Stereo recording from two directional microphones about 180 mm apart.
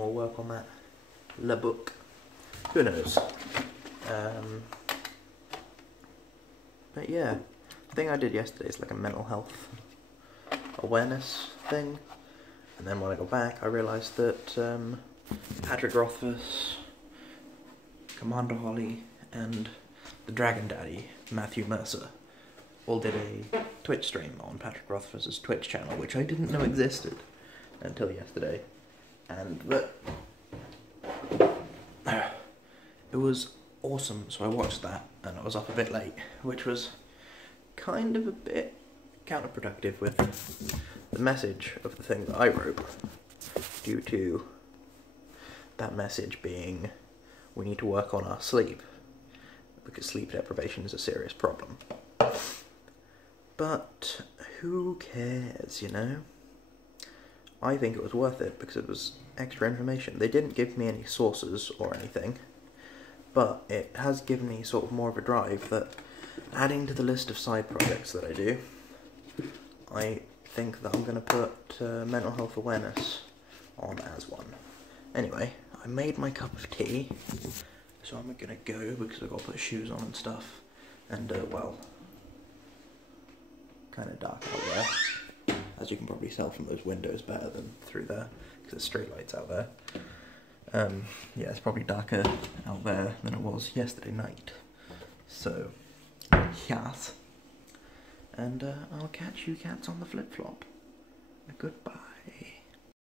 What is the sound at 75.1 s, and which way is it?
Speech, centre (ahead or behind).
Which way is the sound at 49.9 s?
Centre (ahead or behind).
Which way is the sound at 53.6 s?
5° left (ahead or behind).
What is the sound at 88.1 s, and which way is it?
Speech, centre (ahead or behind).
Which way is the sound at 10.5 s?
5° right (ahead or behind).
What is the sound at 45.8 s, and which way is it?
Speech, centre (ahead or behind).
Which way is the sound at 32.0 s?
5° right (ahead or behind).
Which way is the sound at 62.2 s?
Centre (ahead or behind).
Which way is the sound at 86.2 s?
50° left (ahead or behind).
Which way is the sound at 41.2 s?
Centre (ahead or behind).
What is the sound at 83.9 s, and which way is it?
Speech, 20° right (ahead or behind).